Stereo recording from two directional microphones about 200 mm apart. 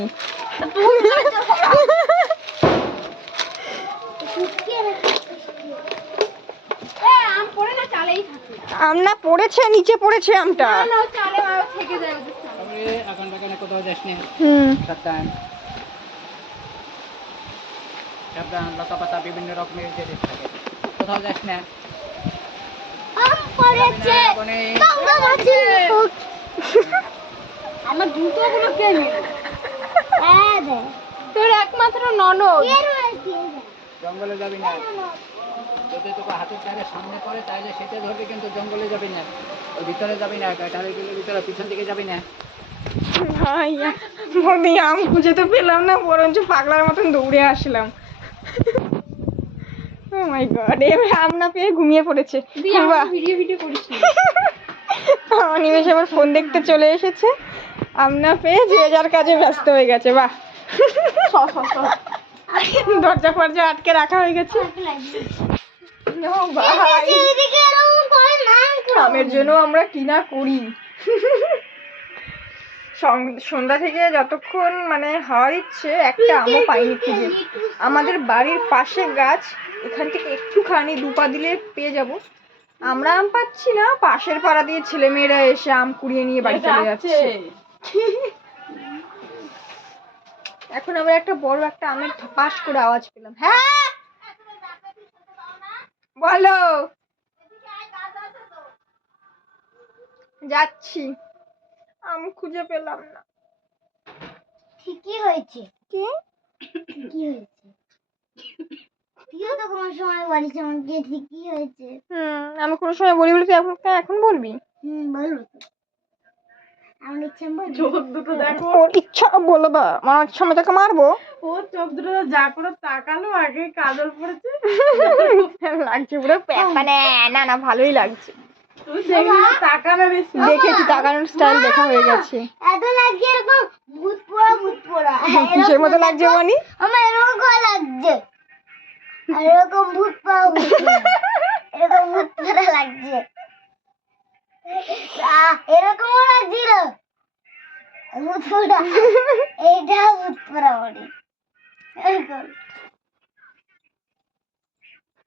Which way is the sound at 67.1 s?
35° right (ahead or behind).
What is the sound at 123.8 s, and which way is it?
A child's voice, centre (ahead or behind).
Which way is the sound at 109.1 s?
Centre (ahead or behind).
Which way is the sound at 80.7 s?
10° left (ahead or behind).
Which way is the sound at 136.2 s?
25° left (ahead or behind).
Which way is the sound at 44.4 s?
5° right (ahead or behind).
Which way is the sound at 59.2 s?
25° left (ahead or behind).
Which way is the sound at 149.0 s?
Centre (ahead or behind).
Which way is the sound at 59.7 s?
15° left (ahead or behind).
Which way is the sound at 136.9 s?
Centre (ahead or behind).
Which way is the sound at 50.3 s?
5° left (ahead or behind).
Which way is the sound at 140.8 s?
20° left (ahead or behind).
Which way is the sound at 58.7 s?
5° right (ahead or behind).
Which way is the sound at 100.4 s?
15° left (ahead or behind).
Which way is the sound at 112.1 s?
20° left (ahead or behind).